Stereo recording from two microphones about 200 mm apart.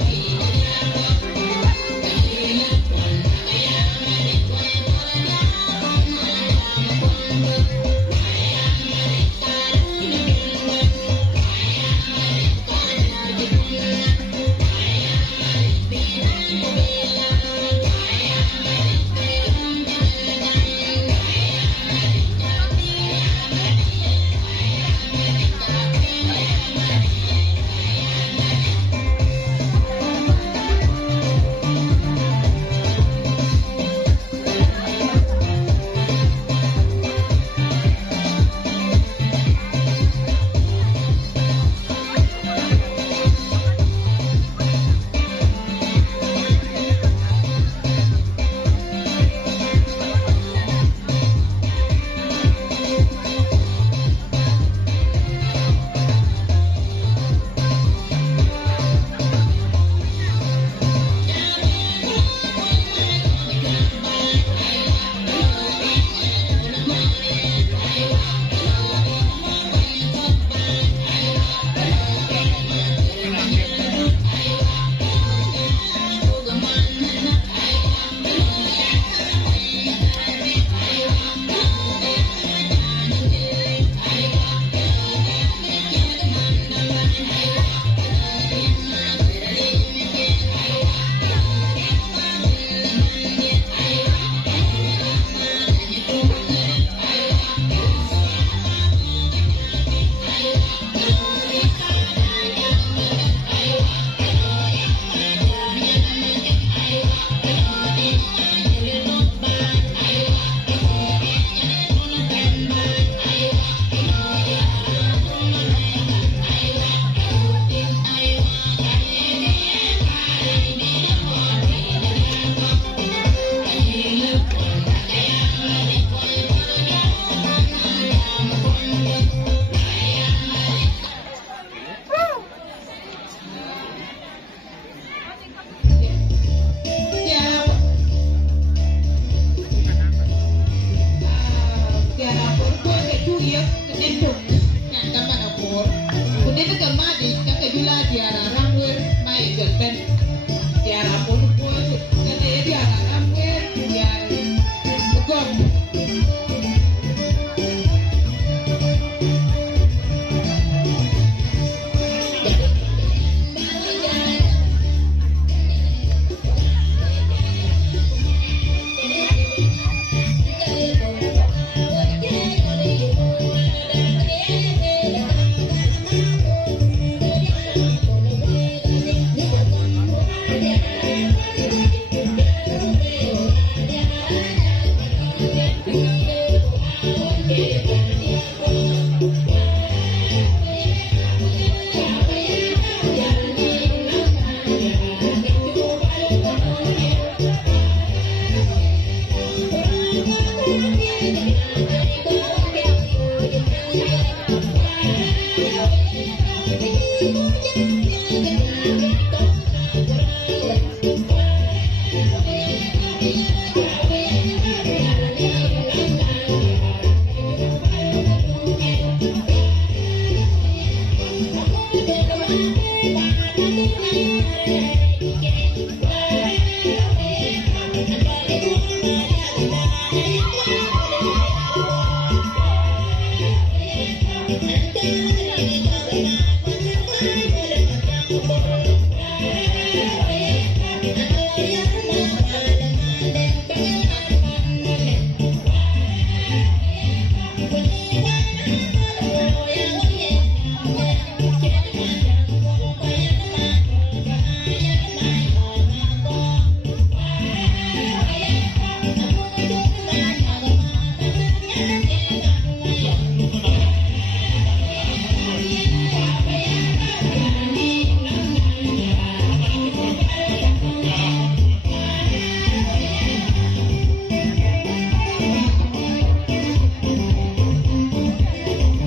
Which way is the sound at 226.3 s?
40° left (ahead or behind).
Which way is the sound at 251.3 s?
30° left (ahead or behind).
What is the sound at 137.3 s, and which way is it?
Music, 50° left (ahead or behind).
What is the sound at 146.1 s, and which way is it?
Music, 50° left (ahead or behind).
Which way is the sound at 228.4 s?
40° left (ahead or behind).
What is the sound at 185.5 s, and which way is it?
Music, 20° left (ahead or behind).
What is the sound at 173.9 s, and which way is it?
Music, 50° left (ahead or behind).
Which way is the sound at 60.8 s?
50° left (ahead or behind).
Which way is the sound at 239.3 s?
40° left (ahead or behind).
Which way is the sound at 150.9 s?
50° left (ahead or behind).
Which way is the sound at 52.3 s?
50° left (ahead or behind).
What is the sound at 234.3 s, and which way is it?
Music, 40° left (ahead or behind).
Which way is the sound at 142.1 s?
45° left (ahead or behind).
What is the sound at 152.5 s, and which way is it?
Music, 50° left (ahead or behind).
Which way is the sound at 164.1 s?
50° left (ahead or behind).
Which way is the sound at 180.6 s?
50° left (ahead or behind).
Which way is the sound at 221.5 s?
40° left (ahead or behind).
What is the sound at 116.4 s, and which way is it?
Music, 40° left (ahead or behind).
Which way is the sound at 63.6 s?
50° left (ahead or behind).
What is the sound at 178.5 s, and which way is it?
Music, 50° left (ahead or behind).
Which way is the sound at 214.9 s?
45° left (ahead or behind).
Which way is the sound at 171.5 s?
50° left (ahead or behind).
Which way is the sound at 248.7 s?
40° left (ahead or behind).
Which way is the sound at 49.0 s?
50° left (ahead or behind).